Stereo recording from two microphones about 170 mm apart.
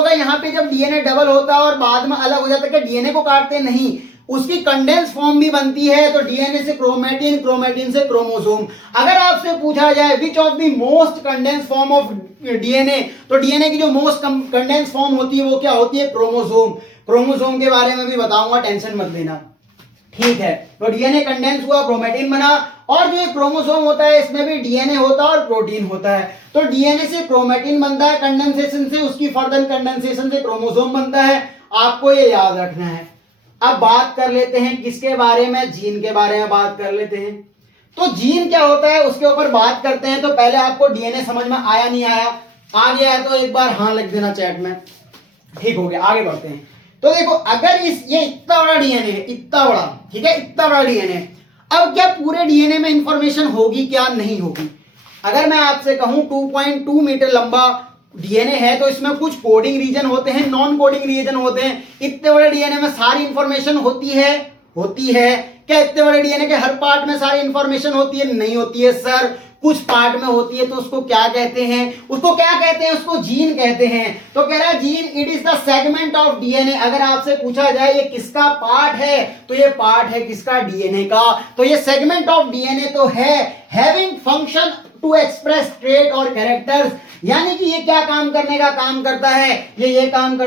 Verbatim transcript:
यहाँ पे जब डीएनए डबल होता है और बाद में अलग हो जाता है, क्या डीएनए को काटते नहीं, उसकी कंडेंस फॉर्म भी बनती है। तो डीएनए से क्रोमेटिन, क्रोमेटिन से क्रोमोसोम। अगर आपसे पूछा जाए which of the most condense form of DNA, तो डीएनए की जो मोस्ट कंडेंस फॉर्म होती है वो क्या होती है, क्रोमोसोम। क्रोमोसोम के बारे में भी बताऊंगा, टेंशन मत लेना, ठीक है। तो डीएनए कंडेंस हुआ, क्रोमेटिन बना, और जो क्रोमोसोम होता है इसमें भी डीएनए होता है और प्रोटीन होता है। तो डीएनए से क्रोमेटिन बनता है कंडेंसेशन से, उसकी फर्दर कंडेंसेशन से क्रोमोसोम बनता है, आपको ये याद रखना है। अब बात कर लेते हैं किसके बारे में, जीन के बारे में बात कर लेते हैं। तो जीन क्या होता है उसके ऊपर बात करते हैं। तो पहले आपको डीएनए समझ में आया नहीं आया, आ गया है तो एक बार हाँ लिख देना चैट में, ठीक हो गया। आगे बढ़ते हैं। तो देखो अगर इस ये इतना बड़ा डीएनए है, इतना बड़ा, ठीक है, इतना बड़ा डीएनए, अब क्या पूरे डीएनए में इंफॉर्मेशन होगी, क्या नहीं होगी। अगर मैं आपसे कहूं टू पॉइंट टू मीटर लंबा डीएनए है तो इसमें कुछ कोडिंग रीजन होते हैं, नॉन कोडिंग रीजन होते हैं। इतने बड़े डीएनए में सारी इंफॉर्मेशन होती है, होती है क्या इतने बड़े डीएनए के हर पार्ट में सारी इंफॉर्मेशन होती है, नहीं होती है सर, कुछ पार्ट में होती है। तो उसको क्या कहते हैं, उसको क्या कहते हैं, उसको जीन कहते हैं। तो कह रहा है gene it is the segment of DNA. अगर आपसे पूछा जाए ये किसका पार्ट है, तो ये पार्ट है किसका, डीएनए का। तो ये सेगमेंट ऑफ डीएनए तो है having function to express trait और कैरेक्टर्स, यानी कि ये क्या काम करने का काम करता है, ये ये काम कर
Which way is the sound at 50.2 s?
20° right (ahead or behind).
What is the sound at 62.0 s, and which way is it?
A woman's voice, 5° right (ahead or behind).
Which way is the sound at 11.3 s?
25° left (ahead or behind).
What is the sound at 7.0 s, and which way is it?
Speech, 25° right (ahead or behind).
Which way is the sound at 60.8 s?
10° left (ahead or behind).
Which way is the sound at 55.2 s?
15° right (ahead or behind).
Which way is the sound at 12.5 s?
Centre (ahead or behind).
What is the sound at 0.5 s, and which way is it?
Speech, 15° right (ahead or behind).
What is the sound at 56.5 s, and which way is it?
A woman's voice, centre (ahead or behind).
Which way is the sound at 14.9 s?
20° right (ahead or behind).